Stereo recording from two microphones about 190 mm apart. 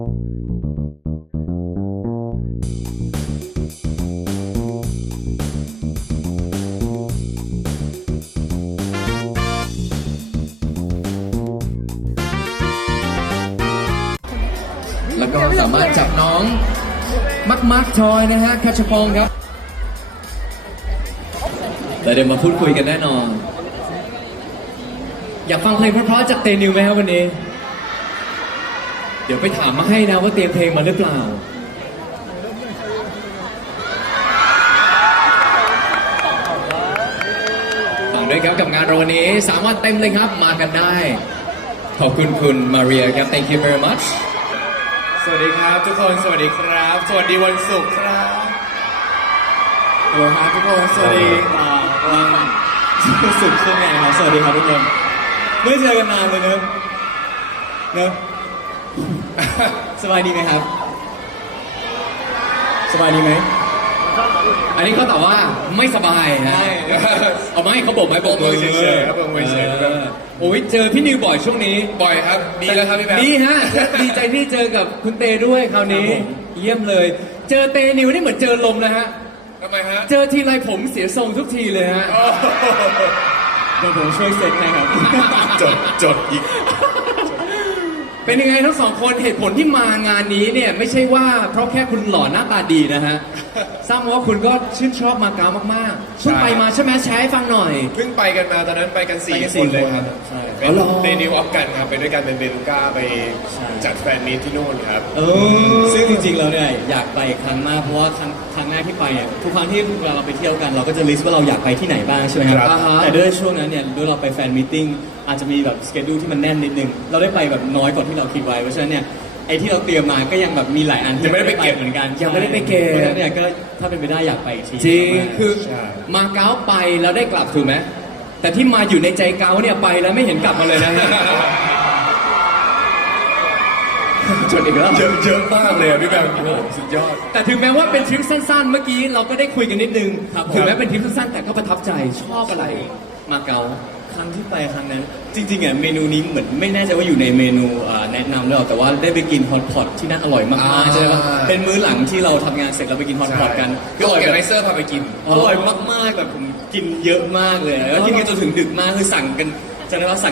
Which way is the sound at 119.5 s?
40° right (ahead or behind).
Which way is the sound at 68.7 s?
40° right (ahead or behind).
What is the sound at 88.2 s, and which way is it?
Speech, 40° right (ahead or behind).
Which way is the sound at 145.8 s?
45° right (ahead or behind).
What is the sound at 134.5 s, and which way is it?
A man's voice, 40° right (ahead or behind).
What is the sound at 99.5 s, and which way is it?
A man's voice, 40° right (ahead or behind).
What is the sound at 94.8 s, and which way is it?
A man's voice, 40° right (ahead or behind).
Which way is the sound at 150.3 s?
45° right (ahead or behind).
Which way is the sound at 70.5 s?
40° right (ahead or behind).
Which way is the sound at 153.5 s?
45° right (ahead or behind).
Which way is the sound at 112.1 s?
40° right (ahead or behind).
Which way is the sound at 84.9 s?
40° right (ahead or behind).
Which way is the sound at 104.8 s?
40° right (ahead or behind).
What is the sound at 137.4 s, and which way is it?
A man's voice, 40° right (ahead or behind).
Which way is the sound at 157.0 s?
45° right (ahead or behind).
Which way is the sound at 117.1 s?
40° right (ahead or behind).